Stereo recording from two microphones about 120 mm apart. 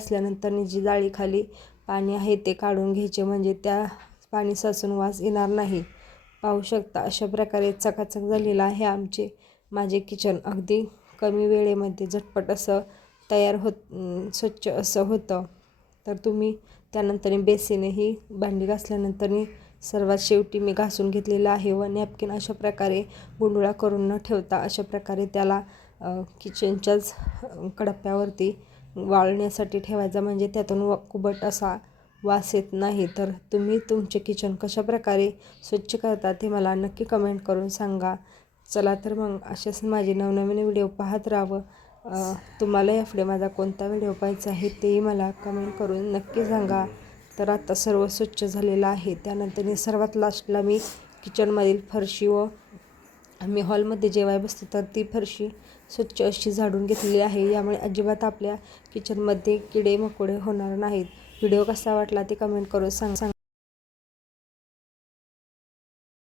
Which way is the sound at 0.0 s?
25° left (ahead or behind).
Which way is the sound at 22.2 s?
25° left (ahead or behind).